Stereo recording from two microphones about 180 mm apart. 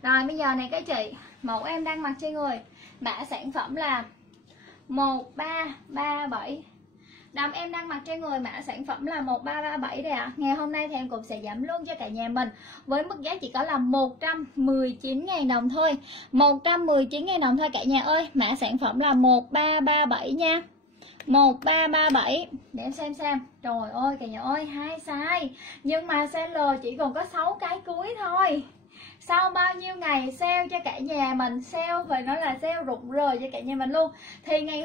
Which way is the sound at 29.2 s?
15° right (ahead or behind).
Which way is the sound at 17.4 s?
30° right (ahead or behind).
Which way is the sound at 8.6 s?
10° right (ahead or behind).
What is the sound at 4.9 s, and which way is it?
A woman's voice, 15° right (ahead or behind).